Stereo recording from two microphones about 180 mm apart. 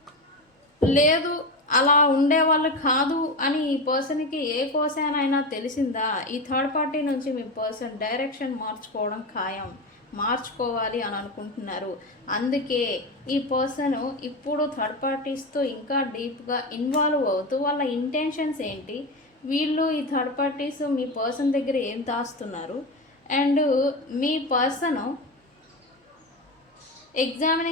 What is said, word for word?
లేదు అలా ఉండేవాళ్ళు కాదు అని ఈ పర్సన్కి ఏ పర్సన్ అయినా తెలిసిందా, ఈ థర్డ్ పార్టీ నుంచి మీ పర్సన్ డైరెక్షన్ మార్చుకోవడం ఖాయం, మార్చుకోవాలి అని అనుకుంటున్నారు. అందుకే ఈ పర్సన్ ఇప్పుడు థర్డ్ పార్టీస్తో ఇంకా డీప్గా ఇన్వాల్వ్ అవుతూ వాళ్ళ ఇంటెన్షన్స్ ఏంటి, వీళ్ళు ఈ థర్డ్ పార్టీస్ మీ పర్సన్ దగ్గర ఏం దాస్తున్నారు, అండ్ మీ పర్సన్ ఎగ్జామినింగ్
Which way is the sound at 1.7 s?
45° left (ahead or behind).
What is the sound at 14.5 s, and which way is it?
A woman's voice, 50° left (ahead or behind).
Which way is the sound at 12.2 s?
50° left (ahead or behind).